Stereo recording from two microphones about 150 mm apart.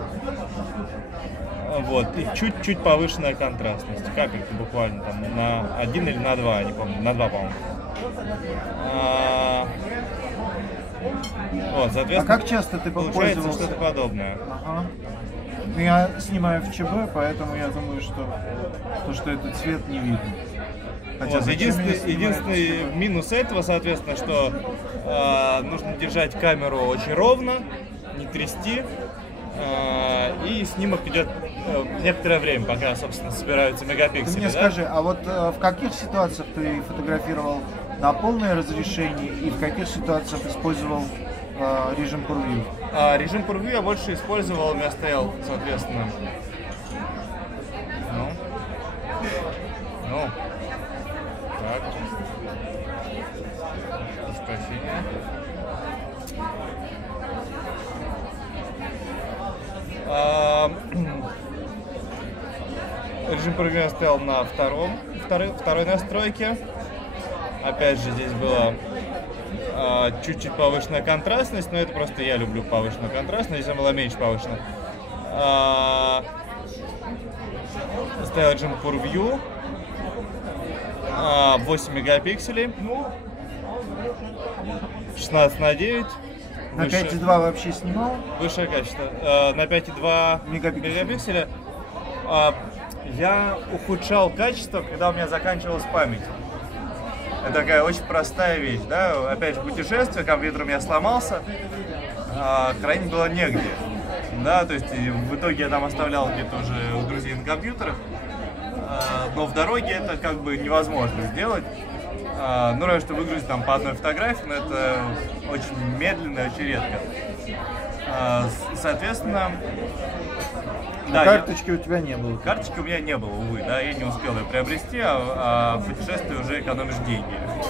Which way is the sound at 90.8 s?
65° left (ahead or behind).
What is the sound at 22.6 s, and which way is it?
Speech, 90° left.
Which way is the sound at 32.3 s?
70° left (ahead or behind).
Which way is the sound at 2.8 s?
45° left (ahead or behind).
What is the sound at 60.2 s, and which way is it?
Mantra, 40° left (ahead or behind).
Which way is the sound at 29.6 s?
90° left.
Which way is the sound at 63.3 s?
40° left (ahead or behind).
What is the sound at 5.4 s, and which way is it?
A man's voice, 60° left (ahead or behind).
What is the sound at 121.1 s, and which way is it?
A man's voice, 5° left (ahead or behind).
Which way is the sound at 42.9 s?
30° left (ahead or behind).